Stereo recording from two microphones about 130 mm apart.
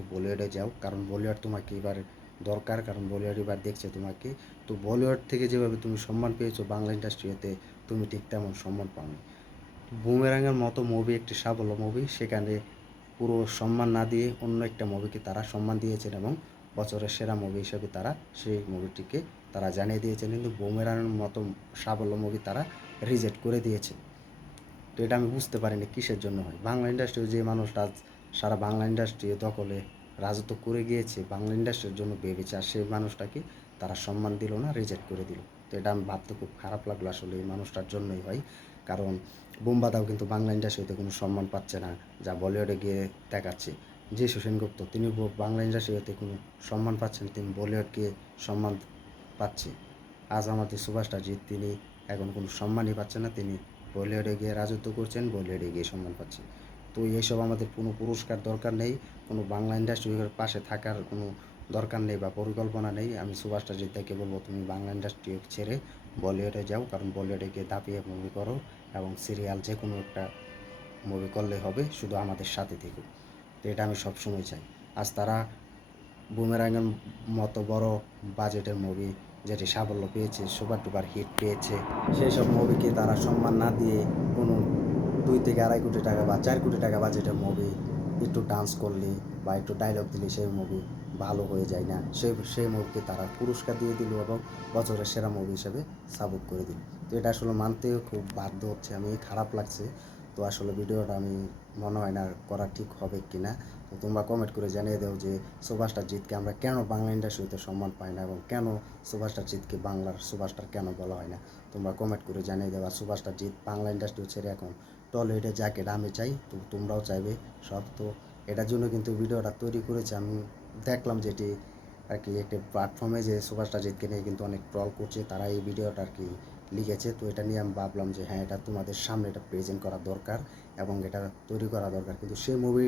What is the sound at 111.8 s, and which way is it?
Speech, 15° right (ahead or behind).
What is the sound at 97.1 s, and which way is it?
Speech, 10° right (ahead or behind).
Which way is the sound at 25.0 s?
20° right (ahead or behind).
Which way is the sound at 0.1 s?
25° right (ahead or behind).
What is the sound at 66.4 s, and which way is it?
Speech, 20° right (ahead or behind).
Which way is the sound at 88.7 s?
15° right (ahead or behind).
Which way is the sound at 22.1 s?
20° right (ahead or behind).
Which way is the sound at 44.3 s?
20° right (ahead or behind).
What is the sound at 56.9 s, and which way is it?
Speech, 20° right (ahead or behind).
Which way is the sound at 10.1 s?
20° right (ahead or behind).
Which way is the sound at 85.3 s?
15° right (ahead or behind).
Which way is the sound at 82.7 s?
15° right (ahead or behind).